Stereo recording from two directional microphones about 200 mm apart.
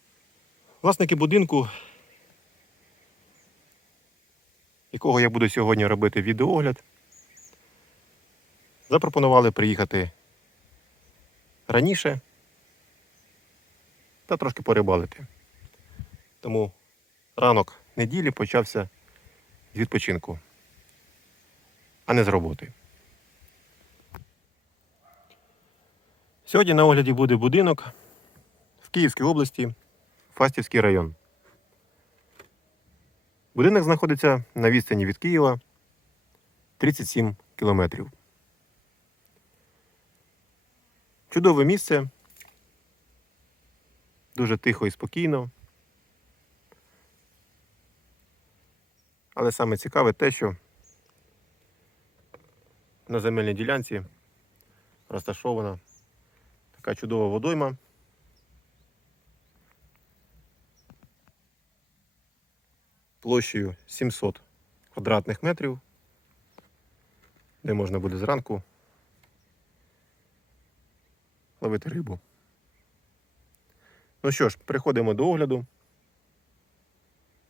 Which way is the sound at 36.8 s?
20° left (ahead or behind).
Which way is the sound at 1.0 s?
40° left (ahead or behind).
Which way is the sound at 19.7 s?
10° right (ahead or behind).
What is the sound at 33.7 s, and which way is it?
Speech, 10° left (ahead or behind).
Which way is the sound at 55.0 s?
5° right (ahead or behind).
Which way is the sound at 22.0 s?
Centre (ahead or behind).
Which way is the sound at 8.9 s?
30° left (ahead or behind).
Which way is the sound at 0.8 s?
25° left (ahead or behind).